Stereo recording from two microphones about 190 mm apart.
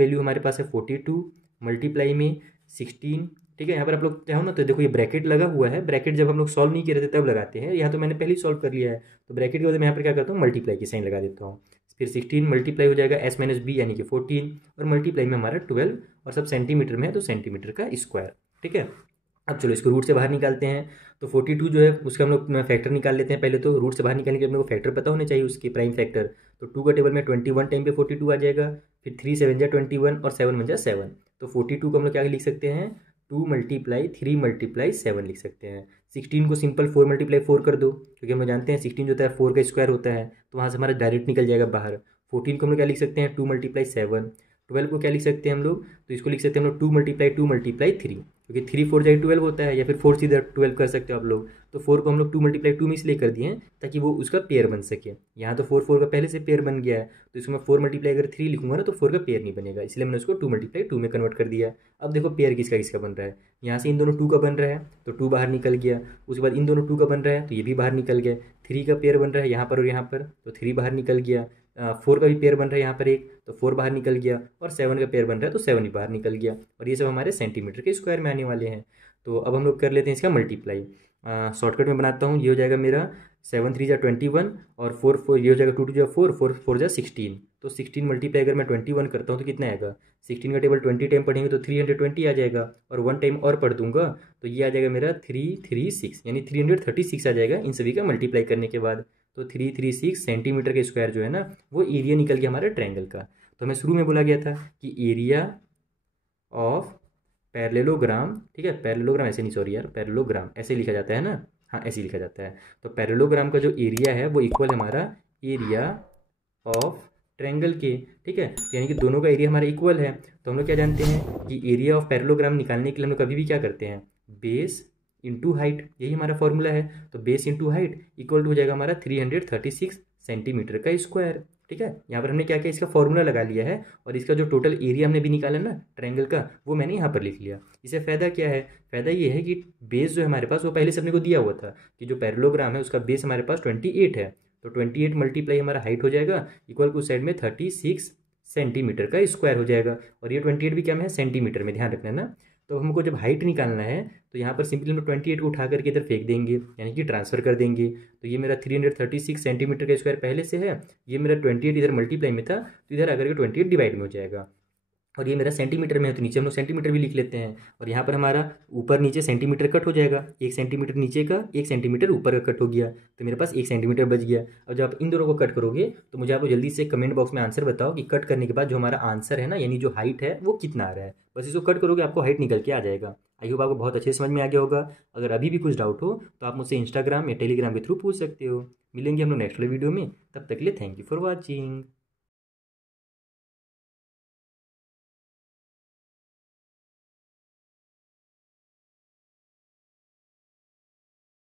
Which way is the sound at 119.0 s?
50° right (ahead or behind).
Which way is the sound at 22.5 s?
50° right (ahead or behind).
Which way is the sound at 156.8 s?
50° right (ahead or behind).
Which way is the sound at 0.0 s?
50° right (ahead or behind).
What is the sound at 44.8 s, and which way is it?
Speech, 50° right (ahead or behind).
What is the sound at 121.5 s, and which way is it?
Speech, 50° right (ahead or behind).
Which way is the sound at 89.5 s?
50° right (ahead or behind).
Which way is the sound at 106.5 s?
55° right (ahead or behind).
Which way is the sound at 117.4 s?
55° right (ahead or behind).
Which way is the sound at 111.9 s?
50° right (ahead or behind).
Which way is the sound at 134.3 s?
55° right (ahead or behind).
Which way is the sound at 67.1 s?
50° right (ahead or behind).